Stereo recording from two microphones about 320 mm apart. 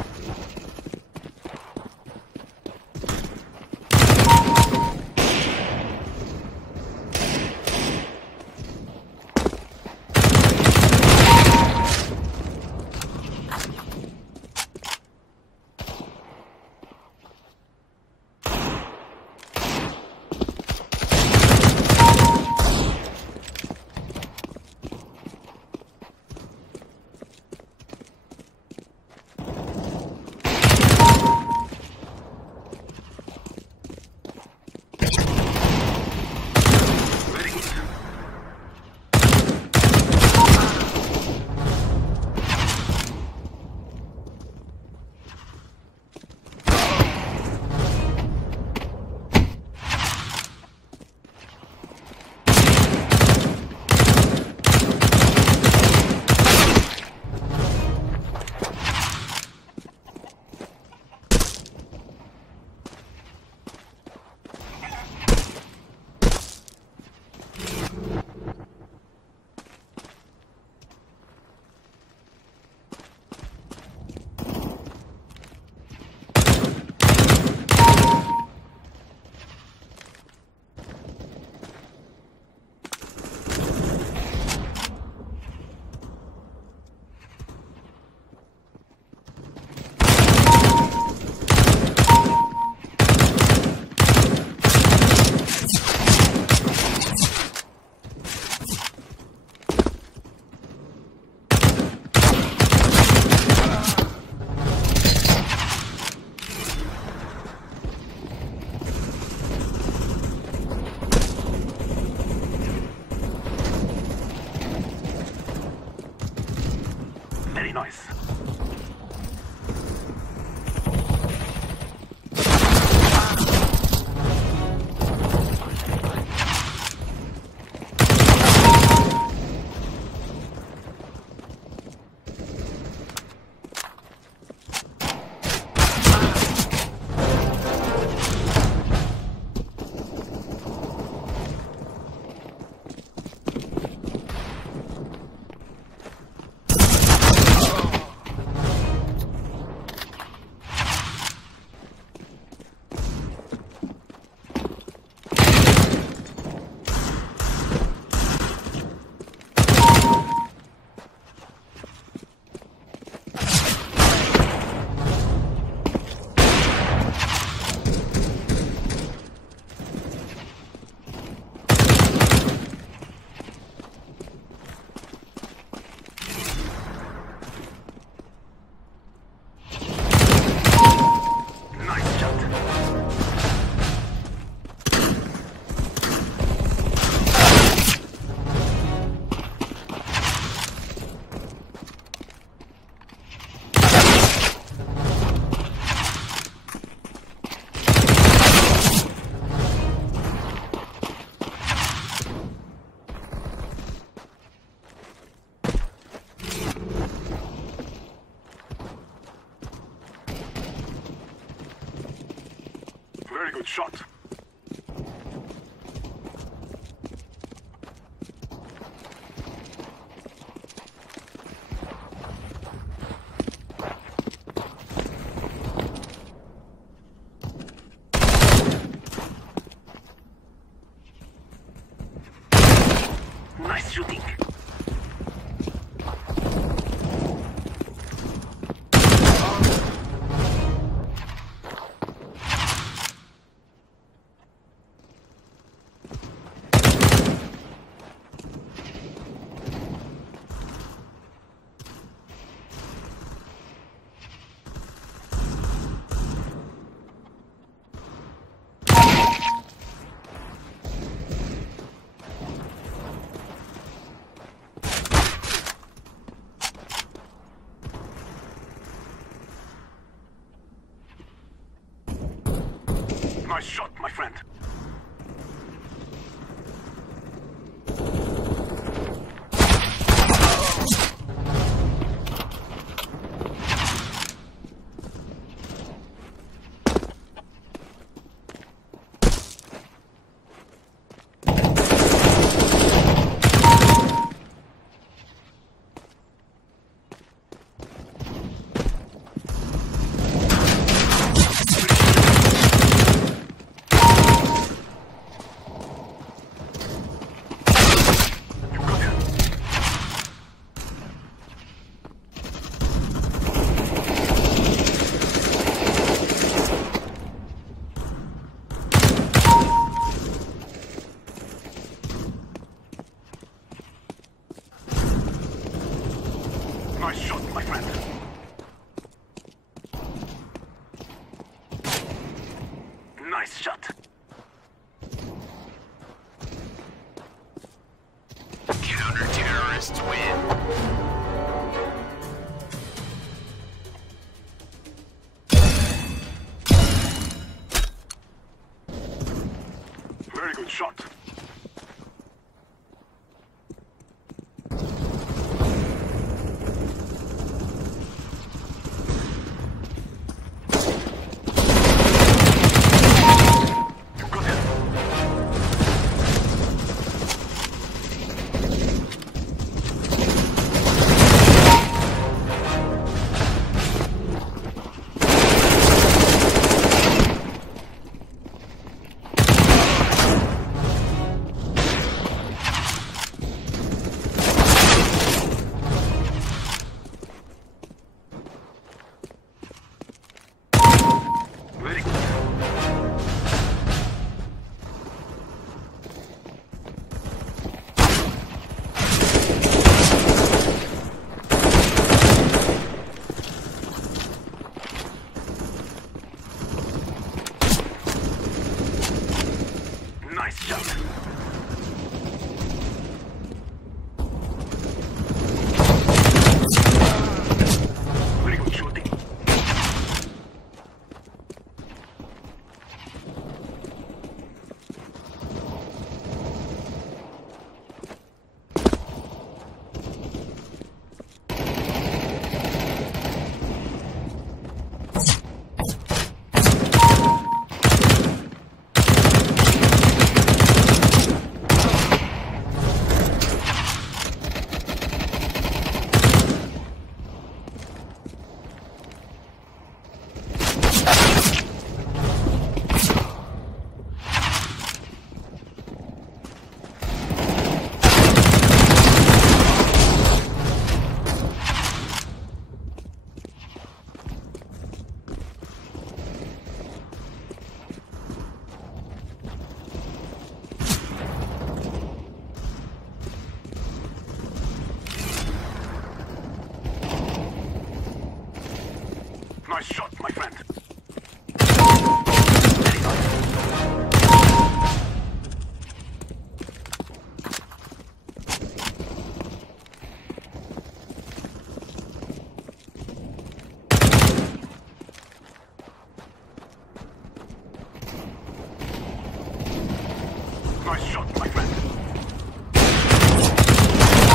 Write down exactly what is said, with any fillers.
Very nice. Very good shot. Nice shooting. Nice shot, my friend. Nice shot, my friend. Nice shot. Counter-terrorists win. Very good shot. Nice shot. Very good shooting. Nice shot, my friend. Nice shot, my friend.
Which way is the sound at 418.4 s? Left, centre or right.
Centre.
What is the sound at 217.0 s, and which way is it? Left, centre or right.
Clip-clop, centre.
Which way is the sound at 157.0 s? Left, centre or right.
Left.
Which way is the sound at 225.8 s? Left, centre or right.
Centre.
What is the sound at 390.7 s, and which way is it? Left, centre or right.
Fusillade, centre.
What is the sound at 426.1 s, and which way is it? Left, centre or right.
Vehicle, right.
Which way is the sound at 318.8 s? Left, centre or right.
Centre.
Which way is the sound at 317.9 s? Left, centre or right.
Left.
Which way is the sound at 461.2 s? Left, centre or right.
Centre.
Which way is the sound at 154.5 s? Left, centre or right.
Centre.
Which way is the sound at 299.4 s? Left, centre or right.
Right.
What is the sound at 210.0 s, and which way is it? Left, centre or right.
Fusillade, centre.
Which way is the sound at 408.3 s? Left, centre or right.
Right.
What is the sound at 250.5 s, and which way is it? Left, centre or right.
Mechanisms, left.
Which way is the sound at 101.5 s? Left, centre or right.
Centre.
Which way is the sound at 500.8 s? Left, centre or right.
Centre.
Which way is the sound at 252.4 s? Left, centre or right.
Left.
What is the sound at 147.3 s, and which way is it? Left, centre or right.
Fusillade, centre.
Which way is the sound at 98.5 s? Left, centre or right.
Centre.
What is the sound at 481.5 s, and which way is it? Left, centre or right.
Fusillade, centre.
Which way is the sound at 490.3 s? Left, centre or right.
Centre.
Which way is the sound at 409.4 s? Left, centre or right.
Right.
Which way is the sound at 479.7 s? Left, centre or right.
Centre.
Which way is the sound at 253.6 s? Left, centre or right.
Left.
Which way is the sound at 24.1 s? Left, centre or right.
Centre.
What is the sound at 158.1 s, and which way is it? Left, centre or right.
Fusillade, left.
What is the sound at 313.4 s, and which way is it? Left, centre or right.
Machine gun, centre.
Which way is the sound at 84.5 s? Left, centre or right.
Centre.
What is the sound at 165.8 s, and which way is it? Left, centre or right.
Walk, centre.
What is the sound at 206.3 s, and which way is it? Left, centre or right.
Scrape, centre.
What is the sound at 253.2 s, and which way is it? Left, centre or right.
Gunshot, left.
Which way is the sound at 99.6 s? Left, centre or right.
Centre.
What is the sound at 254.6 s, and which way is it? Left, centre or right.
Fusillade, left.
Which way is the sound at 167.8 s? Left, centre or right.
Left.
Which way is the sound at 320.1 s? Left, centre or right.
Left.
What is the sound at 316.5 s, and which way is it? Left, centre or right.
Fusillade, centre.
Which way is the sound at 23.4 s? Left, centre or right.
Right.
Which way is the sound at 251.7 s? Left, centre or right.
Left.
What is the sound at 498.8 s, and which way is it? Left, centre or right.
Gunshot, centre.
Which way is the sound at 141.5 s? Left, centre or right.
Left.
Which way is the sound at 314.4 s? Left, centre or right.
Centre.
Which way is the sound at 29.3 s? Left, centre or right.
Centre.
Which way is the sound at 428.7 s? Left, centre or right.
Centre.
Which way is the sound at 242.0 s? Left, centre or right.
Centre.